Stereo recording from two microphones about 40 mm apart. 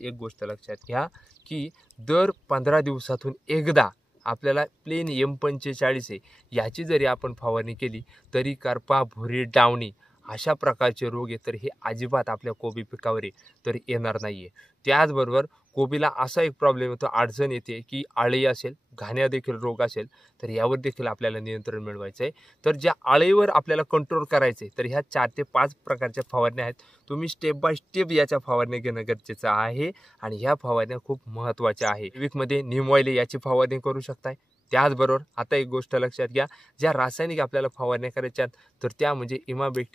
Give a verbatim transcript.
एक गोष्ट लक्षात घ्या की दर पंधरा दिवसातून एकदा आपल्याला प्लेन एम पंचेचाळीस आहे याची जरी आपण फवारणी केली तरी करपा, भुरी, डावणी अशा प्रकारचे रोग आहे तर हे अजिबात आपल्या कोबी पिकावर तर येणार नाही आहे. त्याचबरोबर कोबीला असा एक प्रॉब्लेम येतो, अडचण येते की आळी असेल, घाण्या देखील रोग असेल तर यावर देखील आपल्याला नियंत्रण मिळवायचं आहे. तर ज्या आळीवर आपल्याला कंट्रोल करायचं आहे तर ह्या चार ते पाच प्रकारच्या फवारण्या आहेत. तुम्ही स्टेप बाय स्टेप याच्या फवारण्या घेणं गरजेचं आहे आणि ह्या फवारण्या खूप महत्त्वाच्या आहे. वीकमध्ये नीम ऑइल याची फवारणी करू शकताय. त्याचबरोबर आता एक गोष्ट लक्षात घ्या, ज्या रासायनिक आपल्याला फवारण्या करायच्या तर त्या म्हणजे इमाबेक्टर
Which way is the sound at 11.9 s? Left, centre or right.
Left.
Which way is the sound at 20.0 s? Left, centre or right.
Centre.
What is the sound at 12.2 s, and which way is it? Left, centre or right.
Speech, centre.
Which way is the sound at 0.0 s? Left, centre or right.
Centre.